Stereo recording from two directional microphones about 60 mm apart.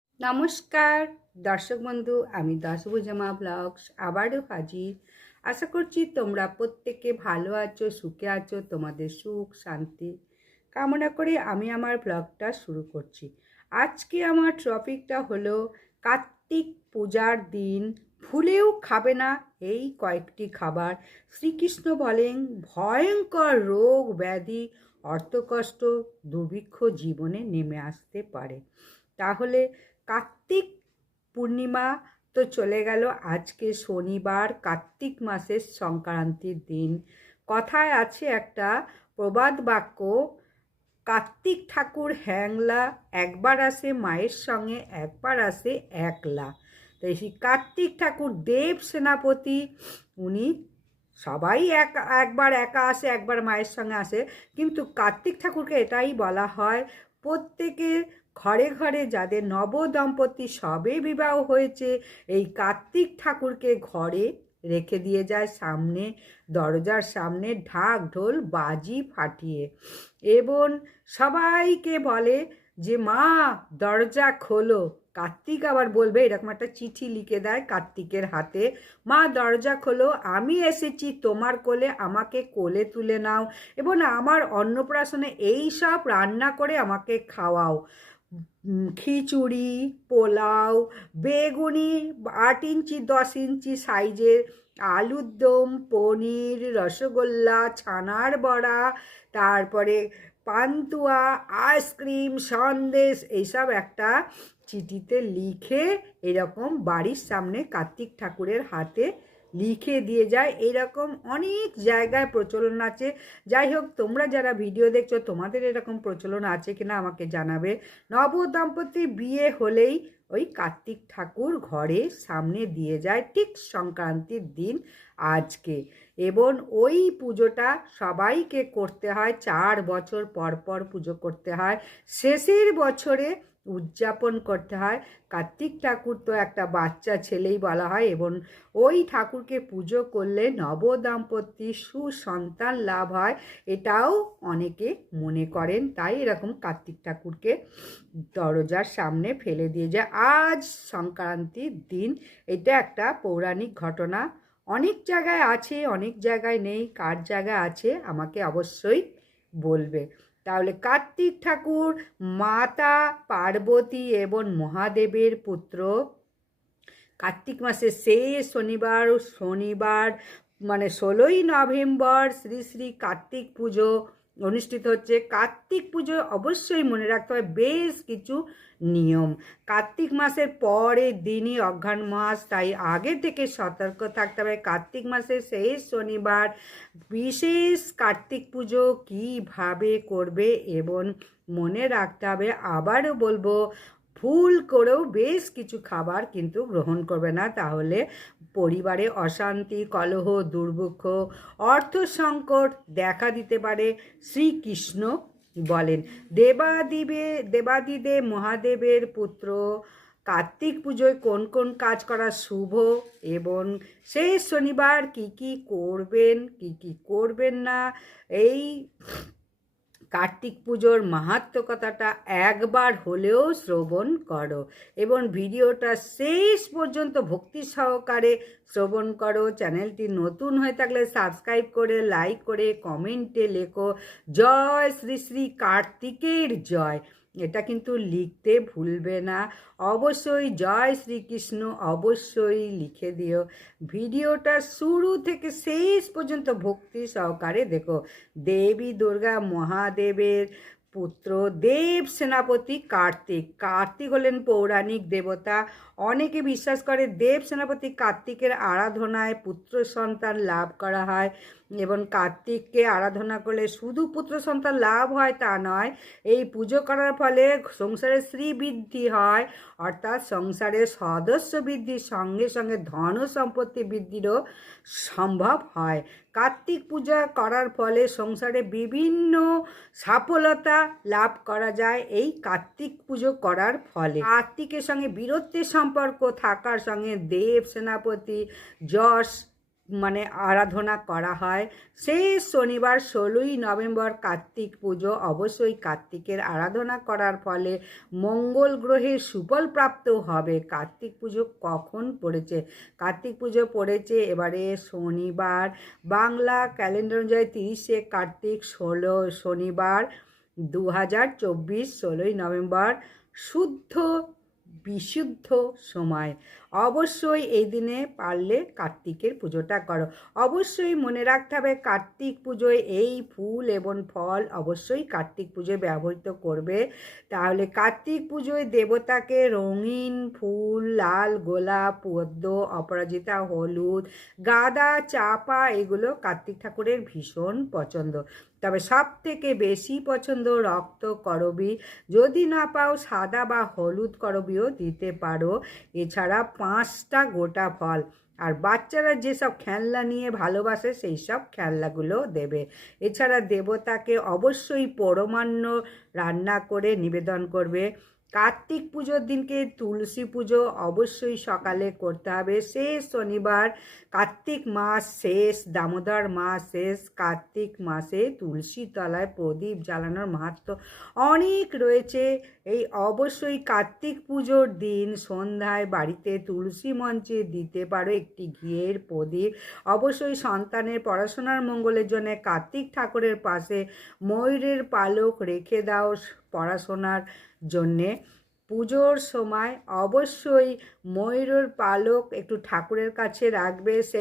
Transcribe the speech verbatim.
নমস্কার দর্শক বন্ধু, আমি দশভুজামা ব্লগস আবারও হাজির। আশা করছি তোমরা প্রত্যেকে ভালো আছো, সুখে আছো। তোমাদের সুখ শান্তি কামনা করে আমি আমার ব্লগটা শুরু করছি। আজকে আমার টপিকটা হলো কার্তিক পূজার দিন ভুলেও খাবে না এই কয়েকটি খাবার। শ্রীকৃষ্ণ বলেন, ভয়ঙ্কর রোগ ব্যাধি অর্থকষ্ট দুর্ভিক্ষ জীবনে নেমে আসতে পারে। তাহলে কার্তিক পূর্ণিমা তো চলে গেল, আজকে শনিবার কার্তিক মাসের সংক্রান্তির দিন। কথায় আছে একটা প্রবাদ বাক্য, কার্তিক ঠাকুর হ্যাংলা, একবার আসে মায়ের সঙ্গে একবার আসে একলা। তাই সেই কার্তিক ঠাকুর দেব সেনাপতি, উনি সবাই এক একবার একা আসে একবার মায়ের সঙ্গে আসে, কিন্তু কার্তিক ঠাকুরকে এটাই বলা হয় প্রত্যেকের ঘরে ঘরে যাদের নবদম্পতি সবে বিবাহ হয়েছে এই কার্তিক ঠাকুরকে ঘরে রেখে দিয়ে যায় সামনে, দরজার সামনে ঢাক ঢোল বাজি ফাটিয়ে, এবং সবাইকে বলে যে মা দরজা খোলো। কার্তিক আবার বলবে, এরকম একটা চিঠি লিখে দেয় কার্তিকের হাতে, মা দরজা খোলো, আমি এসেছি তোমার কোলে, আমাকে কোলে তুলে নাও এবং আমার অন্নপ্রাশনে এই সব রান্না করে আমাকে খাওয়াও। খিচুড়ি, পোলাও, বেগুনি আট ইঞ্চি দশ ইঞ্চি সাইজের, আলুর দম, পনির, রসগোল্লা, ছানার বড়া, তারপরে পান্তুয়া, আইসক্রিম, সন্দেশ, এইসব একটা চিঠিতে লিখে এরকম বাড়ির সামনে কার্তিক ঠাকুরের হাতে লিখে দিয়ে যায়। এরকম অনেক জায়গায় প্রচলন আছে। যাই হোক, তোমরা যারা ভিডিও দেখছো তোমাদের এরকম প্রচলন আছে কিনা আমাকে জানাবে। নবদম্পতি বিয়ে হলেই ওই কার্তিক ঠাকুর ঘরে সামনে দিয়ে যায় ঠিক সংক্রান্তির দিন আজকে, এবং ওই পুজোটা সবাইকে করতে হয়, চার বছর পর পর পুজো করতে হয়, শেষের বছরে উদযাপন করতে হয়। কার্তিক ঠাকুর তো একটা বাচ্চা ছেলেই বলা হয়, এবং ওই ঠাকুরকে পুজো করলে নবদম্পতি সুসন্তান লাভ হয়, এটাও অনেকে মনে করেন। তাই এরকম কার্তিক ঠাকুরকে দরজার সামনে ফেলে দিয়ে যায় আজ সংক্রান্তির দিন। এটা একটা পৌরাণিক ঘটনা, অনেক জায়গায় আছে অনেক জায়গায় নেই। কার জায়গায় আছে আমাকে অবশ্যই বলবে। তাহলে কার্তিক ঠাকুর মাতা পার্বতী এবং মহাদেবের পুত্র। কার্তিক মাসের শেষ শনিবার শনিবার মানে ষোলোই নভেম্বর শ্রী শ্রী কার্তিক পুজো অনুষ্ঠিত হচ্ছে। কার্তিক পুজো অবশ্যই মনে রাখতে হবে বেশ কিছু নিয়ম। কার্তিক মাসের পরের দিনই অঘ্রাণ মাস, তাই আগে থেকে সতর্ক থাকতে হবে। কার্তিক মাসের শেষ শনিবার বিশেষ কার্তিক পুজো কীভাবে করবে এবং মনে রাখতে হবে, আবারও বলবো, ভুল করেও বেশ কিছু খাবার কিন্তু গ্রহণ করবে না, তাহলে পরিবারে অশান্তি, কলহ, দুর্ভিক্ষ, অর্থ সংকট দেখা দিতে পারে। শ্রীকৃষ্ণ বলেন, দেবাদিবে দেবাদিদেব মহাদেবের পুত্র কার্তিক পুজোয় কোন কোন কাজ করা শুভ এবং শেষ শনিবার কি কি করবেন, কি কি কি করবেন না। এই কার্তিক পুজোর মাহাত্ম্য কথাটা একবার হলেও শ্রবণ করো এবং ভিডিওটা শেষ পর্যন্ত ভক্তি সহকারে শ্রবণ করো। চ্যানেলটি নতুন হয়ে থাকলে সাবস্ক্রাইব করে লাইক করে কমেন্টে লেখো জয় শ্রী শ্রী কার্তিকের জয়, এটা কিন্তু লিখতে ভুলবে না। অবশ্যই জয় শ্রীকৃষ্ণ অবশ্যই লিখে দিও। ভিডিওটা শুরু থেকে শেষ পর্যন্ত ভক্তি সহকারে দেখো। দেবী দুর্গা মহাদেবের পুত্র দেব সেনাপতি কার্তিক। কার্তিক হলেন পৌরাণিক দেবতা। অনেকে বিশ্বাস করে দেব সেনাপতি কার্তিকের আরাধনায় পুত্র সন্তান লাভ করা হয় এবং কার্তিককে আরাধনা করলে শুধু পুত্র সন্তান লাভ হয় তা নয়, এই পুজো করার ফলে সংসারে শ্রী বৃদ্ধি হয়, অর্থাৎ সংসারের সদস্য বৃদ্ধির সঙ্গে সঙ্গে ধন সম্পত্তি বৃদ্ধিরও সম্ভব হয়। কার্তিক পূজা করার ফলে সংসারে বিভিন্ন সফলতা লাভ করা যায় এই কার্তিক পুজো করার ফলে। কার্তিকের সঙ্গে বীরত্বের সম্পর্ক থাকার সঙ্গে দেব সেনাপতি যশ মানে আরাধনা করা হয়। শেষ শনিবার ষোলোই নভেম্বর কার্তিক পুজো। অবশ্যই কার্তিকের আরাধনা করার ফলে মঙ্গল গ্রহের সুফল প্রাপ্ত হবে। কার্তিক পুজো কখন পড়েছে? কার্তিক পুজো পড়েছে এবারে শনিবার, বাংলা ক্যালেন্ডার অনুযায়ী তিরিশে কার্তিক, ষোলো শনিবার দু হাজার চব্বিশ ষোলোই নভেম্বর, শুদ্ধ বিশুদ্ধ সময়। অবশ্যই এই দিনে পারলে কার্তিকের পুজোটা করো। অবশ্যই মনে রাখতে হবে কার্তিক পুজোয় এই ফুল এবং ফল অবশ্যই কার্তিক পুজোয় ব্যবহৃত করবে। তাহলে কার্তিক পুজোয় দেবতাকে রঙিন ফুল, লাল গোলাপ, পদ্ম, অপরাজিতা, হলুদ, গাঁদা, চাপা এগুলো কার্তিক ঠাকুরের ভীষণ পছন্দ। তবে সব থেকে বেশি পছন্দ রক্ত করবী, যদি না পাও সাদা বা হলুদ করবীও দিতে পারো। এছাড়া পাঁচটা গোটা ফল, আর বাচ্চারা যেসব খেলনা নিয়ে ভালোবাসে সেই সব খেলনাগুলো দেবে। এছাড়া দেবতাকে অবশ্যই পরমান্ন রান্না করে নিবেদন করবে। কার্তিক পুজোর দিনকে তুলসী পুজো অবশ্যই সকালে করতে হবে। শেষ শনিবার, কার্তিক মাস শেষ, দামোদর মাস শেষ, কার্তিক মাসে তুলসী তলায় প্রদীপ জ্বালানোর মাহাত্ম্য অনেক রয়েছে। এই অবশ্যই কার্তিক পুজোর দিন সন্ধ্যায় বাড়িতে তুলসী মঞ্চে দিতে পারো একটি ঘিয়ের প্রদীপ। অবশ্যই সন্তানের পড়াশোনার মঙ্গলের জন্য কার্তিক ঠাকুরের পাশে ময়ূরের পালক রেখে দাও পড়াশোনার জন্যে। পুজোর সময় অবশ্যই ময়ূরের পালক একটু ঠাকুরের কাছে রাখবে। সেই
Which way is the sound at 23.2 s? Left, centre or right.
Centre.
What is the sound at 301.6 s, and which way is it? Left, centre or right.
Speech, left.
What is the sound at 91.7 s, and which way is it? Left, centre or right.
A woman's voice, left.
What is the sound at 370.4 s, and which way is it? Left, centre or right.
Speech, left.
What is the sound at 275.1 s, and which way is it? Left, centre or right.
Speech, centre.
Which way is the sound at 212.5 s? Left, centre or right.
Centre.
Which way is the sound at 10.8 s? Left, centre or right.
Centre.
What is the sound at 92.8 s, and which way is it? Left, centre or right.
Speech, left.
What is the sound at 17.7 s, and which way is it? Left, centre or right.
Speech, centre.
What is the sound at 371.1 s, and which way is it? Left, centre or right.
Speech, left.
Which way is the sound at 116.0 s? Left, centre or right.
Left.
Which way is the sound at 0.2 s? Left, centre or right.
Centre.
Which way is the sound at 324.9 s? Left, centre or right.
Centre.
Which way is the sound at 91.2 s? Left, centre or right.
Left.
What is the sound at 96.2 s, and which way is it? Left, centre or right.
Speech, left.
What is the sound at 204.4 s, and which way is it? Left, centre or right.
Speech, centre.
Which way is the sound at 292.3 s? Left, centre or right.
Left.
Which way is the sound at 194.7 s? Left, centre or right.
Left.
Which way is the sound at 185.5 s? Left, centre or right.
Left.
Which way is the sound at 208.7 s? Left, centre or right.
Left.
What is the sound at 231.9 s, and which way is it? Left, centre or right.
Speech, left.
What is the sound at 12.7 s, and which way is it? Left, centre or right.
Speech, centre.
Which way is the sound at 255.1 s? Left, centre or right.
Centre.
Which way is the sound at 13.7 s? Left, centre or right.
Left.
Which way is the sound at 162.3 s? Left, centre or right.
Left.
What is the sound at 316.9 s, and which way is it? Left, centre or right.
Speech, left.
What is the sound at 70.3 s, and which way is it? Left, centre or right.
A woman's voice, left.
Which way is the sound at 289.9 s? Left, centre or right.
Centre.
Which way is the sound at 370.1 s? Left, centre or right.
Centre.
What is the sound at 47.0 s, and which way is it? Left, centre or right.
A woman's voice, left.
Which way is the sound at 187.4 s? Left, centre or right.
Centre.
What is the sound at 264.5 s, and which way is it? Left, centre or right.
Speech, centre.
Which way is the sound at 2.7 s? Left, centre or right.
Centre.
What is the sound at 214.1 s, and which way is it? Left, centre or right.
Speech, left.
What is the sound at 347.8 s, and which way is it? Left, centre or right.
Speech, left.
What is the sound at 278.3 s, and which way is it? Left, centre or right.
Speech, left.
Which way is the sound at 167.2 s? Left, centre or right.
Left.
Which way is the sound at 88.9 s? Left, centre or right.
Left.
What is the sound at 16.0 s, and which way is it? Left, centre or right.
Speech, left.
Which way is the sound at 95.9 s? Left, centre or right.
Left.